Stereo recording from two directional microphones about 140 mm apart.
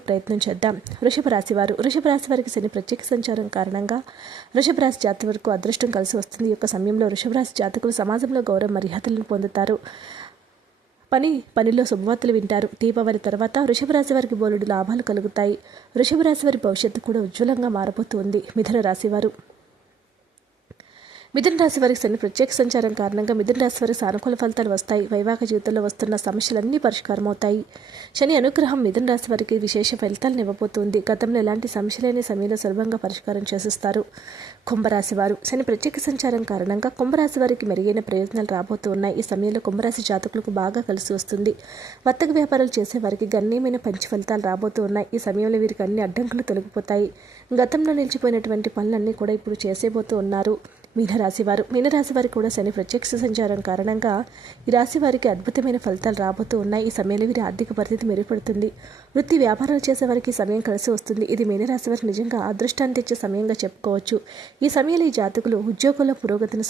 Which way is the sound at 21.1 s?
35° right (ahead or behind).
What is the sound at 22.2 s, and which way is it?
A woman's voice, 30° right (ahead or behind).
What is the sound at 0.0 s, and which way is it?
Speech, 35° right (ahead or behind).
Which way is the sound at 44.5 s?
20° right (ahead or behind).